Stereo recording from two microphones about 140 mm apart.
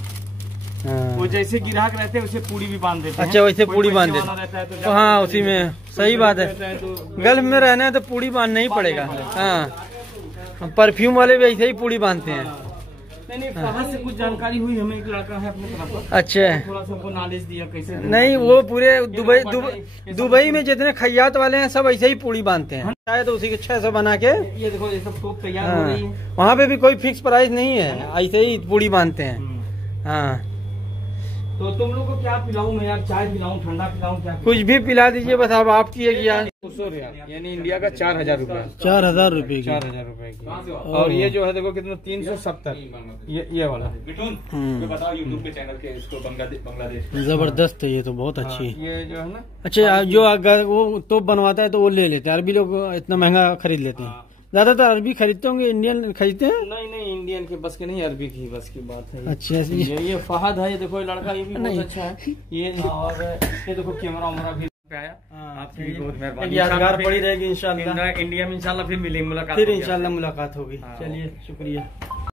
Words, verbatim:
वो जैसे ग्राहक रहते हैं उसे पूड़ी भी बांध देते हैं। अच्छा, वैसे पूड़ी बांध देते तो हाँ, उसी में सही बात है। गल्फ में रहना है तो पूड़ी बांधना ही पड़ेगा। हाँ, परफ्यूम वाले भी ऐसे ही पूड़ी बांधते हैं। नहीं, बाहर से कुछ जानकारी हुई हमें, एक लड़का है अपने तरफ। अच्छा, थोड़ा सा नॉलेज दिया कैसे। नहीं, वो पूरे दुबई दुबई में जितने खैयात वाले हैं सब ऐसे ही पूड़ी बांधते हैं। शायद तो उसी के छह सौ बना के ये देखो, ये सब टोप तैयार हो रही है। वहाँ पे भी कोई फिक्स प्राइस नहीं है, ऐसे ही पूड़ी बांधते हैं। हाँ, तो तुम लोग को क्या पिलाऊं मैं यार? चाय पिलाऊं, ठंडा पिलाऊं, क्या कुछ भी पिला दीजिए बस। अब आपकी है यार दो सौ रियाल यानी इंडिया का चार हजार रूपया चार हजार रूपये चार हजार रूपये की। और ये जो है देखो कितना, तीन सौ सत्तर ये ये वाला। बताओ यूट्यूब के चैनल के इसको बांग्लादेश जबरदस्त है, ये तो बहुत अच्छी है ये जो है ना। अच्छा, जो अगर वो तोप बनवाता है तो वो ले लेते हैं। अरबी लोग इतना महंगा खरीद लेते हैं। ज्यादातर अरबी खरीदते होंगे, इंडियन खरीदते हैं? नहीं नहीं, इंडियन के बस के नहीं, अरबी की बस की बात है। अच्छा, ये, ये फहद है, ये देखो ये लड़का, ये भी बहुत अच्छा है। ये और ये देखो कैमरा वैमरा भी आया। आपकी भी बहुत मेहरबानी, यादगार पड़ी रहेगी इंशाल्लाह। इंडिया में इंशाल्लाह फिर मिलेंगे, मुलाकात फिर इंशाल्लाह मुलाकात होगी। चलिए, शुक्रिया।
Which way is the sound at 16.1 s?
10° left (ahead or behind).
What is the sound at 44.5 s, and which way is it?
Speech, 40° left (ahead or behind).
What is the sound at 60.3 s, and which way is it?
Speech, 20° left (ahead or behind).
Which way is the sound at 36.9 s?
90° left.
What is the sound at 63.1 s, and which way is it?
Speech, 15° left (ahead or behind).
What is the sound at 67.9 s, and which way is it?
A man's voice, 15° right (ahead or behind).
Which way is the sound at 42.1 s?
45° left (ahead or behind).